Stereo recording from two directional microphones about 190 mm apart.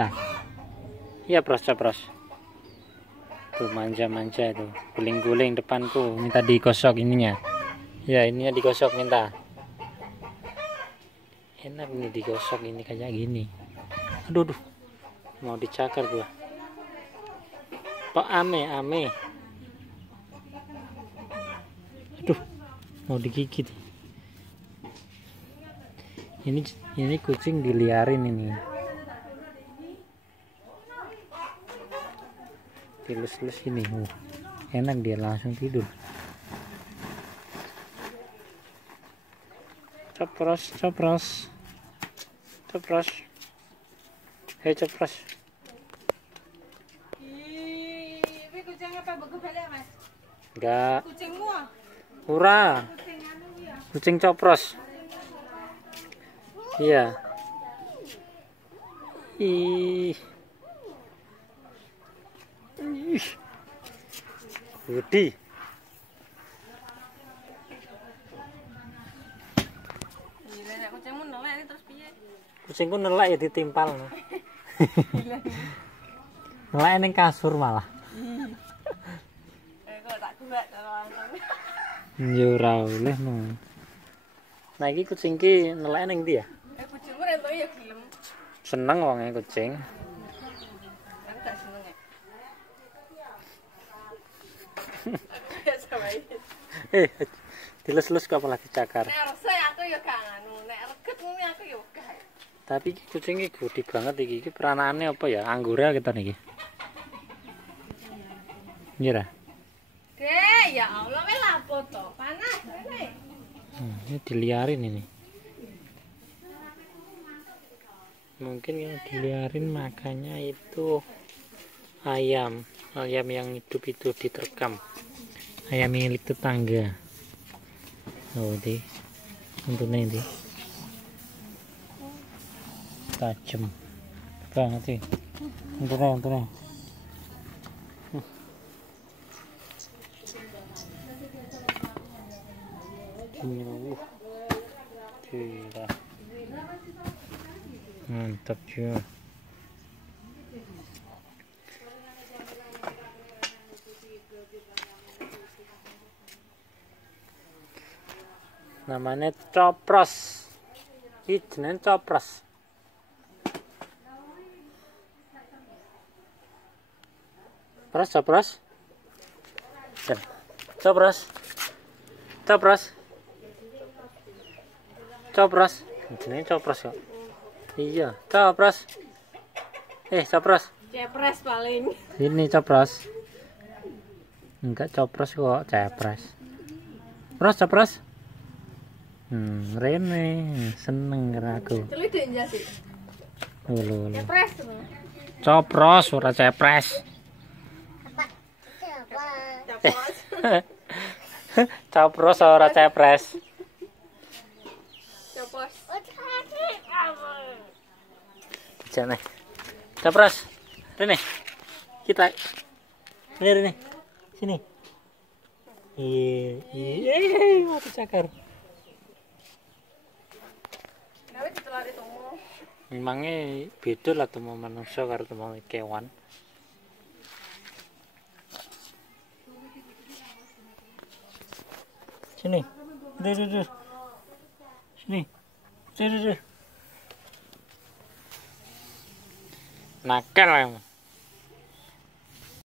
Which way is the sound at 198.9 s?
40° left (ahead or behind).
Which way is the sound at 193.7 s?
20° right (ahead or behind).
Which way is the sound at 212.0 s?
5° left (ahead or behind).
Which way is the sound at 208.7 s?
15° left (ahead or behind).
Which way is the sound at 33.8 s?
40° left (ahead or behind).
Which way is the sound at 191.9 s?
30° left (ahead or behind).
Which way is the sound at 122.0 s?
5° left (ahead or behind).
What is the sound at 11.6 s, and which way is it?
Speech, centre (ahead or behind).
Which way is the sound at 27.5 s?
15° right (ahead or behind).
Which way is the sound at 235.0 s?
35° left (ahead or behind).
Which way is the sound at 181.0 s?
30° left (ahead or behind).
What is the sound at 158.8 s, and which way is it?
Speech, 20° right (ahead or behind).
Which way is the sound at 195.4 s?
5° left (ahead or behind).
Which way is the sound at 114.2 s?
5° left (ahead or behind).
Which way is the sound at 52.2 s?
10° right (ahead or behind).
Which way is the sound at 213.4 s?
50° left (ahead or behind).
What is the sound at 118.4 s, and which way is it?
Speech, 5° left (ahead or behind).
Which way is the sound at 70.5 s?
30° left (ahead or behind).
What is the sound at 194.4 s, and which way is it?
Speech, 35° left (ahead or behind).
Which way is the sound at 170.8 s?
20° right (ahead or behind).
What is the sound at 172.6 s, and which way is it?
Speech, 5° right (ahead or behind).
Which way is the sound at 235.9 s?
40° left (ahead or behind).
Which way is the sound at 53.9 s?
15° right (ahead or behind).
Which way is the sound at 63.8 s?
35° left (ahead or behind).